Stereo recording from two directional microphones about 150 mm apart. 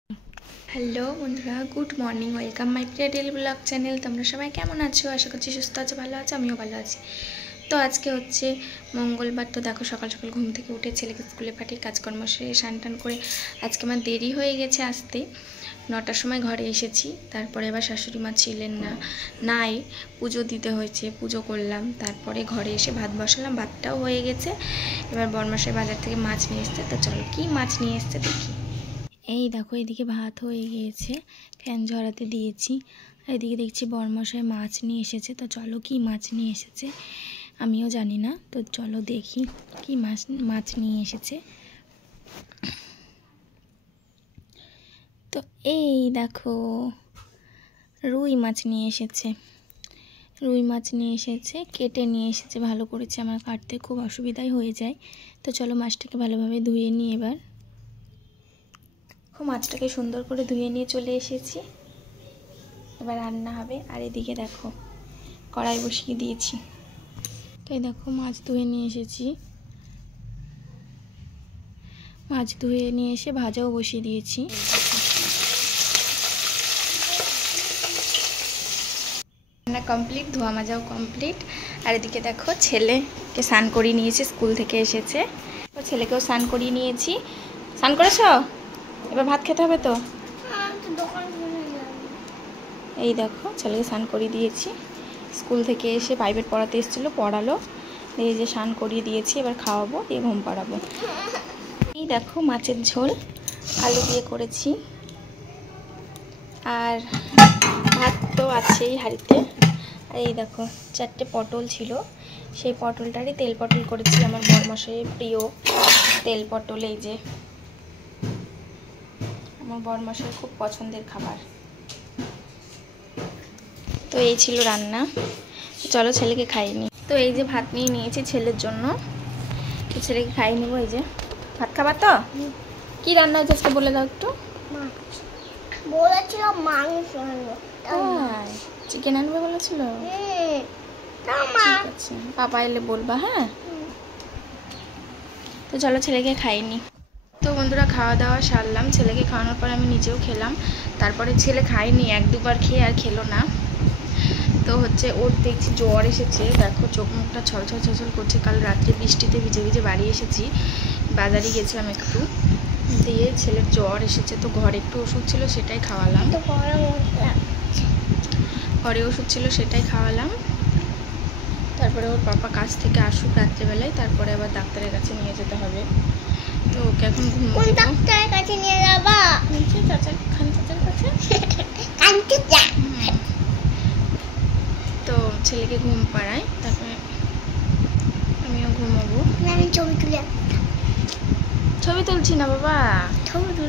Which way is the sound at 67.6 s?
35° left (ahead or behind).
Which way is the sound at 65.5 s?
5° left (ahead or behind).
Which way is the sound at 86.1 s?
5° right (ahead or behind).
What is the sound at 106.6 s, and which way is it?
Speech, centre (ahead or behind).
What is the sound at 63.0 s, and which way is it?
Speech, 5° left (ahead or behind).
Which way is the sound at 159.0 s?
25° right (ahead or behind).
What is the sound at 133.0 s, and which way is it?
A woman's voice, 30° right (ahead or behind).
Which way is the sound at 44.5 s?
45° left (ahead or behind).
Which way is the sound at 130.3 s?
10° right (ahead or behind).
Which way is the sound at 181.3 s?
20° right (ahead or behind).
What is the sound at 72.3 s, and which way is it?
Speech, 40° left (ahead or behind).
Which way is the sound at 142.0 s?
25° right (ahead or behind).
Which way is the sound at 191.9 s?
Centre (ahead or behind).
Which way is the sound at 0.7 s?
10° right (ahead or behind).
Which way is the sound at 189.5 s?
20° right (ahead or behind).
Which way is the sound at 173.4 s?
5° left (ahead or behind).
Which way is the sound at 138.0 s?
25° right (ahead or behind).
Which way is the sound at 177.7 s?
15° right (ahead or behind).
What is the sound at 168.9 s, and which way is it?
Speech, 5° left (ahead or behind).